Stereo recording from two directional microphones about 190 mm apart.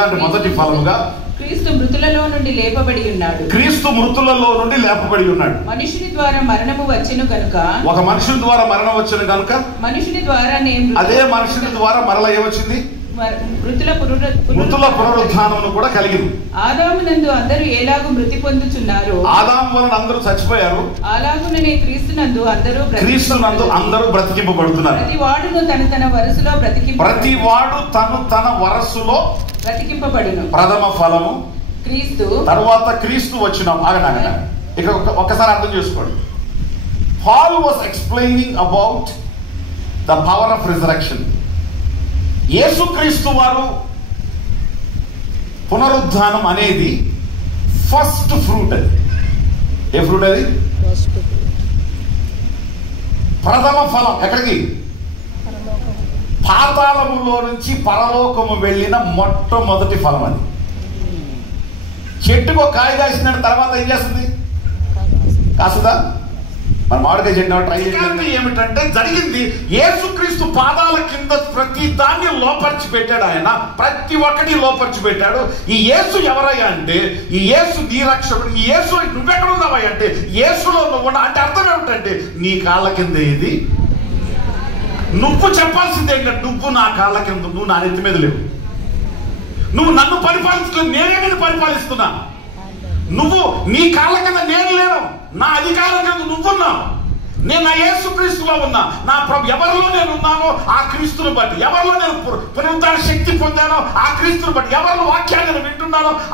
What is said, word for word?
మొదటి ఫలముగా క్రీస్తు మృతులలో నుండి లేపబడి ఉన్నాడు. క్రీస్తు మృతులలో నుండి లేపబడి ఉన్నాడు. మనుషుని ద్వారా మరణము వచ్చెను గనుక, ఒక మనుషుని ద్వారా మరణం వచ్చెను గనుక మనుషుని ద్వారానే, అదే మనుషుని ద్వారా మరల ఏమొచ్చింది? మృతుల మృతుల పునరుద్ధానం కూడా కలిగింది. ఆదామునందు అందరూ ఎలాగూ మృతి పొందుచున్నారు, ఆదాము వలన అందరూ చచ్చిపోయారు, అలాగుననే క్రీస్తునందు అందరూ క్రీస్తునందు అందరూ బ్రతికింపబడుతున్నారు. ప్రతి వాడును తన తన వరసులో బ్రతికి ప్రతి వాడు తను తన వరసులో బ్రతికింపబడును. ప్రథమ ఫలము క్రీస్తు, తర్వాత క్రీస్తు వచ్చినాం. ఆగనాగన ఇక ఒకసారి అర్థం చేసుకోండి. Paul was explaining about the power of resurrection. యేసుక్రీస్తు వారు పునరుద్ధానం అనేది ఫస్ట్ ఫ్రూట్. అది ఏ ఫ్రూట్? అది ప్రథమ ఫలం. ఎక్కడికి? పాతాళములో నుంచి పరలోకము వెళ్ళిన మొట్టమొదటి ఫలం. అది చెట్టుకు కాయ కాసిన తర్వాత ఏం చేస్తుంది? కాసుదా? మన మామిడికాయ చెట్టు ట్రై చేయాలి. ఏమిటంటే జరిగింది, యేసుక్రీస్తు పాదాల కింద ప్రతి దాన్ని లోపరిచి పెట్టాడు. ఆయన ప్రతి ఒక్కటి లోపరిచి పెట్టాడు. ఈ యేసు ఎవరయ్యా అంటే, ఈ యేసు నీ రక్షకుడు. ఈ యేసు నువ్వెక్కడ ఉన్నావా అంటే, యేసులో నువ్వు ఉన్నా అంటే అర్థం ఏమిటంటే, నీ కాళ్ళ కింద ఇది. నువ్వు చెప్పాల్సింది ఏంటంటే, నువ్వు నా కాళ్ళ కింద, నువ్వు నా నెత్తి మీద లేవు. నువ్వు నన్ను పరిపాలిస్తు, నేనే నేను పరిపాలిస్తున్నా. నువ్వు నీ కాళ్ళ కింద నేను లేను, నా అధికారం కింద నువ్వున్నావు. నేను నా యేసుక్రీస్తులో ఉన్నా. నా ప్రభు ఎవరిలో నేను ఉన్నానో ఆ క్రీస్తుని బట్టి, ఎవరిలో నేను పునరుద్ధరణ శక్తి పొందానో ఆ క్రీస్తుని బట్టి, ఎవరిలో వాక్యాన్ని వింటున్నానో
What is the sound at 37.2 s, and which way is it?
A man's voice, 25° left (ahead or behind).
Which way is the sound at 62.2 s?
25° left (ahead or behind).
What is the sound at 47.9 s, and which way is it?
A man's voice, 30° left (ahead or behind).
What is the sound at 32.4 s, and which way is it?
A man's voice, 25° left (ahead or behind).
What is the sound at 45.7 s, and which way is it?
A man's voice, 25° left (ahead or behind).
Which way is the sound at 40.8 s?
25° left (ahead or behind).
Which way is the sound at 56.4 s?
25° left (ahead or behind).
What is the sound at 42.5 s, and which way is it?
A man's voice, 25° left (ahead or behind).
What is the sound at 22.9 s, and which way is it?
A man's voice, 25° left (ahead or behind).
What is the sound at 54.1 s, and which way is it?
A man's voice, 20° left (ahead or behind).